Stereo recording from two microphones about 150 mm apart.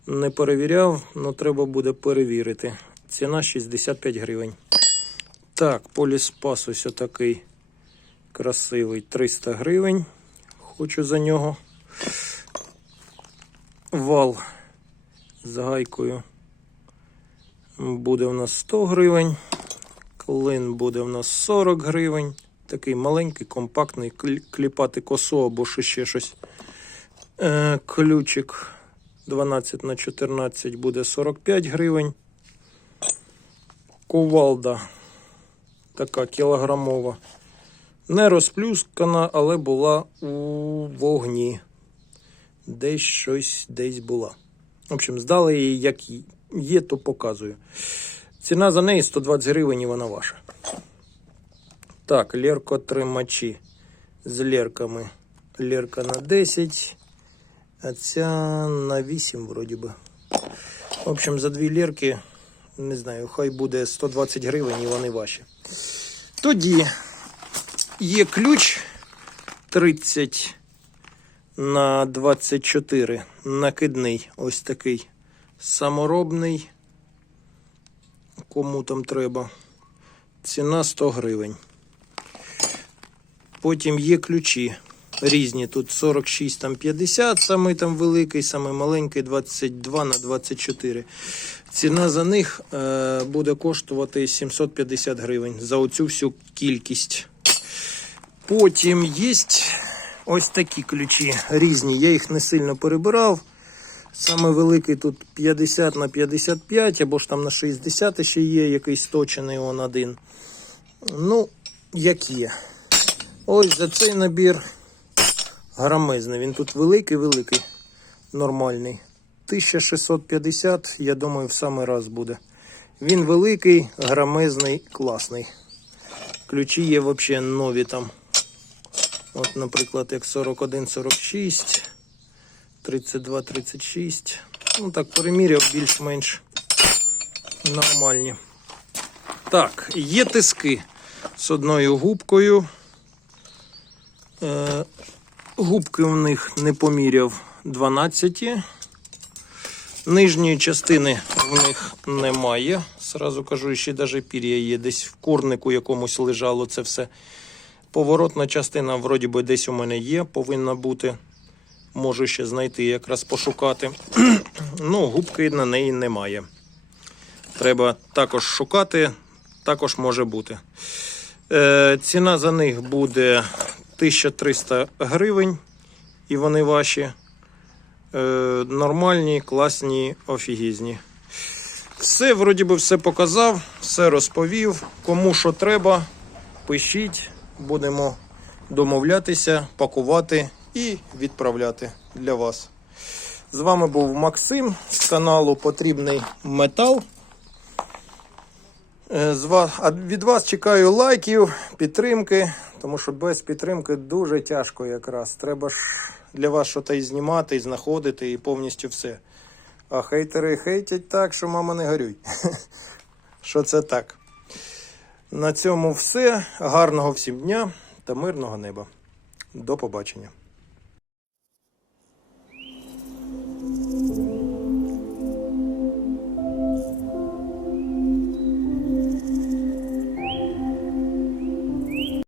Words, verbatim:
Не перевіряв, але треба буде перевірити. Ціна шістдесят п'ять гривень. Так, поліспас ось отакий красивий, триста гривень. Хочу за нього. Вал з гайкою буде в нас сто гривень. Клин буде в нас сорок гривень. Такий маленький, компактний, кліпати косу або ще щось. Е, ключик дванадцять на чотирнадцять буде сорок п'ять гривень. Кувалда така кілограмова. Не розплюскана, але була у вогні. Десь щось десь була. В общем, здали її, як є, то показую. Ціна за неї сто двадцять гривень і вона ваша. Так, леркотримачі з лерками. Лерка на десять, а ця на вісім вроді би. В общем, за дві лерки, не знаю, хай буде сто двадцять гривень і вони ваші. Тоді є ключ тридцять на двадцять чотири, накидний, ось такий, саморобний, кому там треба. Ціна сто гривень. Потім є ключі різні, тут сорок шість, там п'ятдесят, самий там великий, самий маленький двадцять два на двадцять чотири. Ціна за них е, буде коштувати сімсот п'ятдесят гривень за оцю всю кількість. Потім є ось такі ключі різні, я їх не сильно перебирав. Саме великий тут п'ятдесят на п'ятдесят п'ять, або ж там на шістдесят ще є якийсь точений он один. Ну, як є. Ось за цей набір громезний. Він тут великий-великий, нормальний. тисяча шістсот п'ятдесят, я думаю, в самий раз буде. Він великий, громезний, класний. Ключі є взагалі нові там. От, наприклад, як сорок один сорок шість, тридцять два тридцять шість. Ну так, переміряв, більш-менш нормальні. Так, є тиски з одною губкою. Е, губки в них не поміряв дванадцять. Нижньої частини в них немає. Сразу кажу, ще навіть пір'я є. Десь в курнику якомусь лежало це все. Поворотна частина, вроді би, десь у мене є, повинна бути. Можу ще знайти, якраз пошукати. Ну, губки на неї немає. Треба також шукати, також може бути. Е, ціна за них буде тисяча триста гривень, і вони ваші. Е, нормальні, класні, офігізні. Все, вроді би, все показав, все розповів. Кому що треба, пишіть. Будемо домовлятися, пакувати і відправляти для вас. З вами був Максим з каналу Потрібний метал. А від вас чекаю лайків, підтримки, тому що без підтримки дуже тяжко якраз. Треба ж для вас щось і знімати, і знаходити, і повністю все. А хейтери хейтять так, що мама не горюй. Що це так. На цьому все. Гарного всім дня та мирного неба. До побачення.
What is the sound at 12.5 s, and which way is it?
Clink, 25° right (ahead or behind).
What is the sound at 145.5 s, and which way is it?
Speech, 30° right (ahead or behind).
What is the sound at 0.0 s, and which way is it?
Speech, 10° right (ahead or behind).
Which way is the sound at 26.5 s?
15° right (ahead or behind).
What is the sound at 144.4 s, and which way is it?
Speech, 5° right (ahead or behind).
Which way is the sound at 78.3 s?
Centre (ahead or behind).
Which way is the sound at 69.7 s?
10° right (ahead or behind).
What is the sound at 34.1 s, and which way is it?
Speech, 10° right (ahead or behind).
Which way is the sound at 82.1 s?
5° right (ahead or behind).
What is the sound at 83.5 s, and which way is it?
Speech, centre (ahead or behind).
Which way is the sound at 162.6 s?
Centre (ahead or behind).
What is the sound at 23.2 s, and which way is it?
Speech, 10° right (ahead or behind).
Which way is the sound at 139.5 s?
10° right (ahead or behind).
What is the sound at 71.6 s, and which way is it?
Speech, 10° right (ahead or behind).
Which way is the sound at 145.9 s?
15° right (ahead or behind).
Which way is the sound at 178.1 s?
5° right (ahead or behind).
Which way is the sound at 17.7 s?
10° right (ahead or behind).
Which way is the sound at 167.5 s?
Centre (ahead or behind).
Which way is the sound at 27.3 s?
10° right (ahead or behind).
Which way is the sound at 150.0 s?
5° right (ahead or behind).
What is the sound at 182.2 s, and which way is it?
Speech, centre (ahead or behind).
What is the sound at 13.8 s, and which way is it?
Speech, 10° right (ahead or behind).